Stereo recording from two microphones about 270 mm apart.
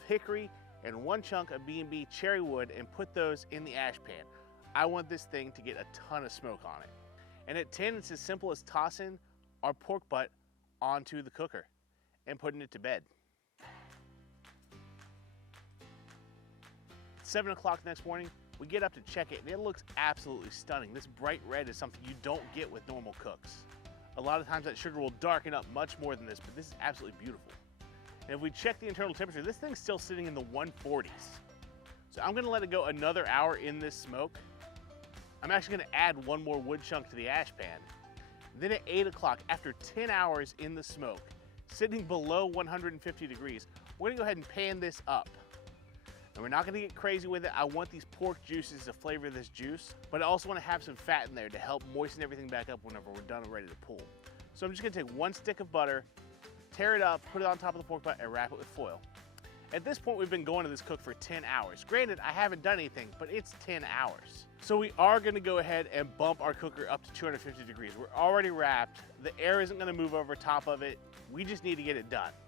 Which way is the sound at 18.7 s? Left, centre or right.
Centre.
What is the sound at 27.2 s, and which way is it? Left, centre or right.
Speech, centre.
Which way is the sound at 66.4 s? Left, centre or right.
Centre.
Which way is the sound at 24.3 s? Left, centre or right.
Centre.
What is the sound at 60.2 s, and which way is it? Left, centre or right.
Speech, centre.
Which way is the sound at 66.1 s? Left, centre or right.
Left.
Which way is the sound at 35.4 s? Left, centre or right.
Centre.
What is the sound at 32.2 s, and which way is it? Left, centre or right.
Speech, centre.